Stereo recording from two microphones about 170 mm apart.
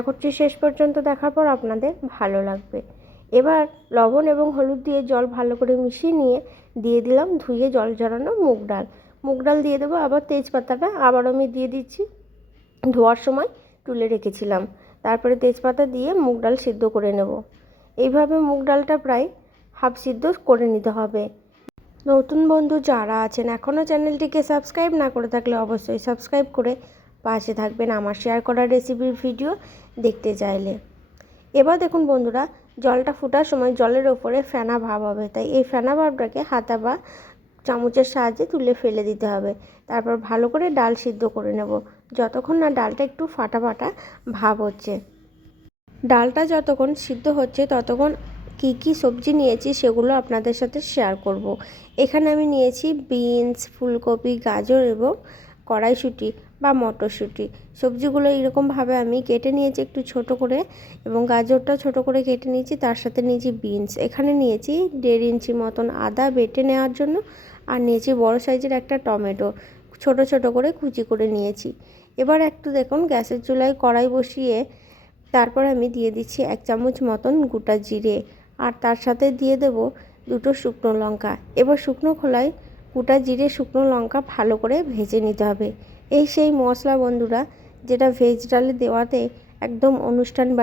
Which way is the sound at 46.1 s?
15° right (ahead or behind).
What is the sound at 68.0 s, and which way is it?
A woman's voice, 15° right (ahead or behind).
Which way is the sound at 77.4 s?
25° right (ahead or behind).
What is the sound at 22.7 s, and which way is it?
A woman's voice, 15° right (ahead or behind).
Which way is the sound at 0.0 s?
15° right (ahead or behind).